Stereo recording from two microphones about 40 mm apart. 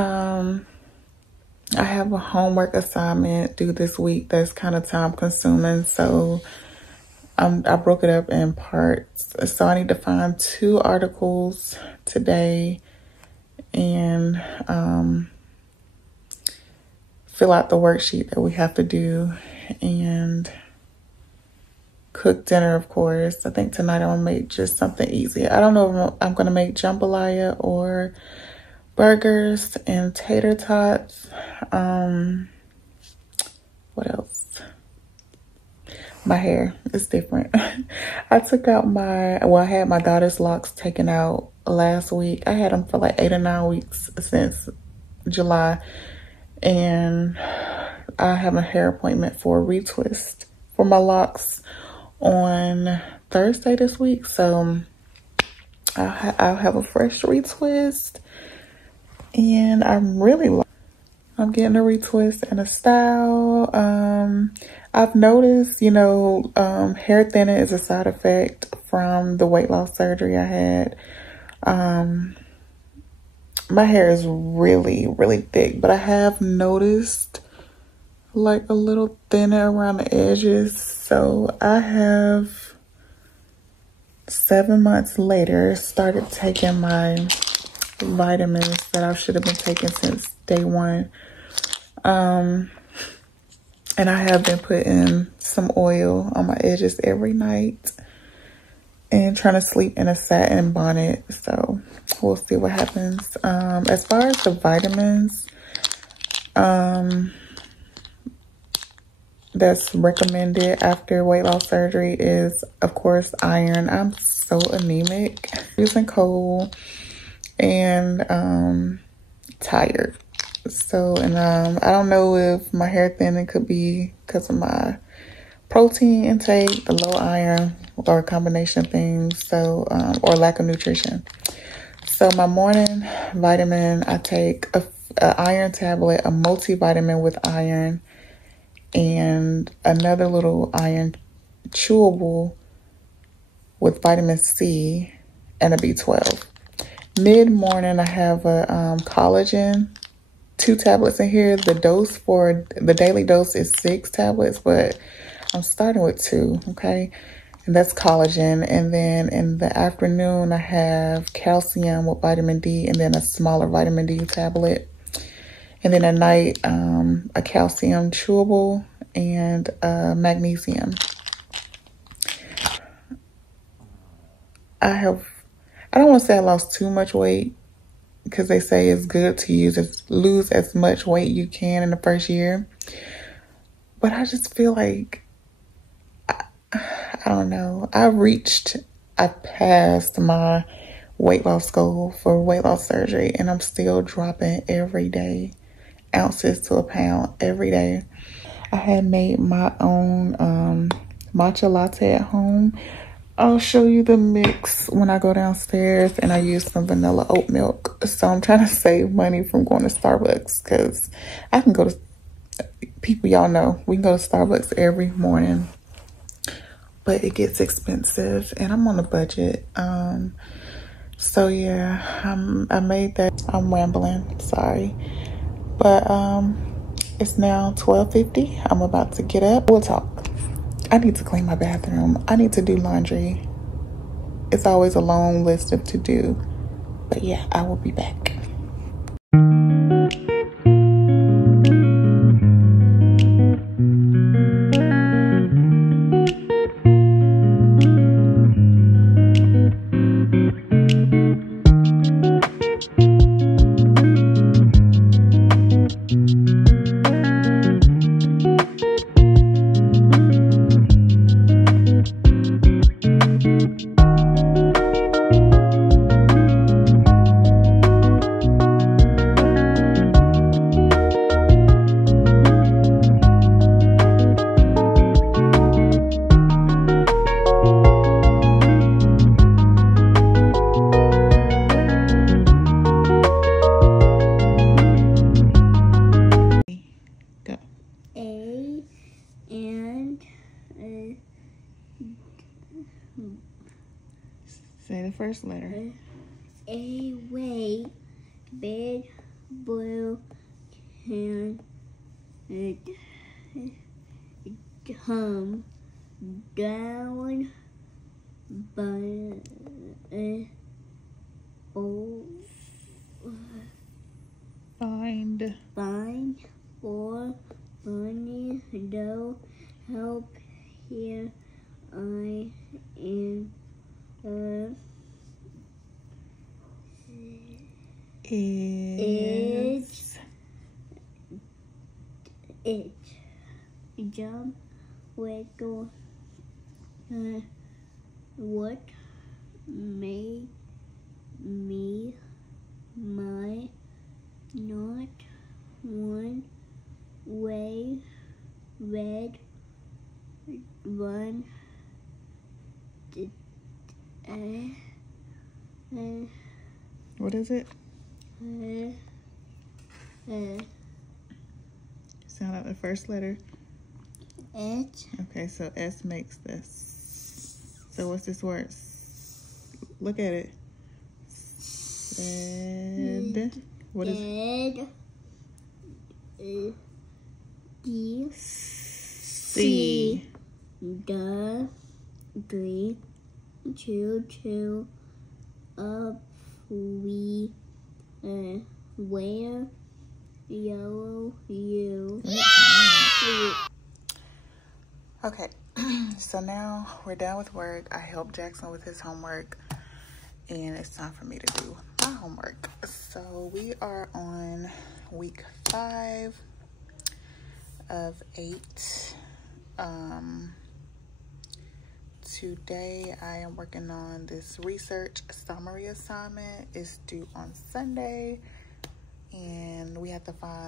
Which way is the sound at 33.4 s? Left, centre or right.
Right.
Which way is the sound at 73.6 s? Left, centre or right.
Right.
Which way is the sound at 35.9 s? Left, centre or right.
Right.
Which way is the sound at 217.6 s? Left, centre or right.
Right.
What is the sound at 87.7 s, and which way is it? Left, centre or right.
Speech, right.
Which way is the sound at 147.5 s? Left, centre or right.
Right.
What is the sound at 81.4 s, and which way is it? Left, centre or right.
Speech, right.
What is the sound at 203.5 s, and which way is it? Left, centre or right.
Speech, centre.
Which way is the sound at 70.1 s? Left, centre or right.
Right.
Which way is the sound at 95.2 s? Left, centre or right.
Right.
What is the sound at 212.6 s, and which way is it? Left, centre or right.
Whispering, right.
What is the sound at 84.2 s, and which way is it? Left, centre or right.
Speech, right.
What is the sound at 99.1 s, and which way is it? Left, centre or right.
Speech, right.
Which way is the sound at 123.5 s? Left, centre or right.
Right.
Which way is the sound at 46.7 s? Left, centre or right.
Right.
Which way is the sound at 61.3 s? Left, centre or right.
Right.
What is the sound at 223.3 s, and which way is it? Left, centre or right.
A woman's voice, centre.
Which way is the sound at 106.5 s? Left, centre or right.
Right.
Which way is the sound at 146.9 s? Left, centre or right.
Centre.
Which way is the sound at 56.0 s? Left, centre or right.
Right.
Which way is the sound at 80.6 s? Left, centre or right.
Right.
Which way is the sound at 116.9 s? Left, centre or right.
Right.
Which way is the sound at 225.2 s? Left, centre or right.
Centre.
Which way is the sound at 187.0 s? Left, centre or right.
Right.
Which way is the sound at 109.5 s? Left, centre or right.
Right.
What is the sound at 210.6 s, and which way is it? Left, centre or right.
Speech, centre.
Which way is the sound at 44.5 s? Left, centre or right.
Right.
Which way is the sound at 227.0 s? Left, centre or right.
Right.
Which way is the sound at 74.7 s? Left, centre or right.
Right.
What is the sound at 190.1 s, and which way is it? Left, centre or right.
Speech, right.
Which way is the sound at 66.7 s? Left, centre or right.
Right.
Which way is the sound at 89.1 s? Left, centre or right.
Right.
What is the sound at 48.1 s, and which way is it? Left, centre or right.
Speech, right.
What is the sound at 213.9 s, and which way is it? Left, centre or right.
A woman's voice, centre.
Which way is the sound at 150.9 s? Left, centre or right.
Right.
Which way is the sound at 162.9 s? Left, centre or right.
Right.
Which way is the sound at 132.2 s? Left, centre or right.
Right.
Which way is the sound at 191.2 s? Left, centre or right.
Right.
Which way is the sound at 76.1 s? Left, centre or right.
Centre.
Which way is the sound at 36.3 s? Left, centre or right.
Right.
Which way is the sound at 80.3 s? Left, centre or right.
Right.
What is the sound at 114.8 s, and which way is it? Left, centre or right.
Speech, right.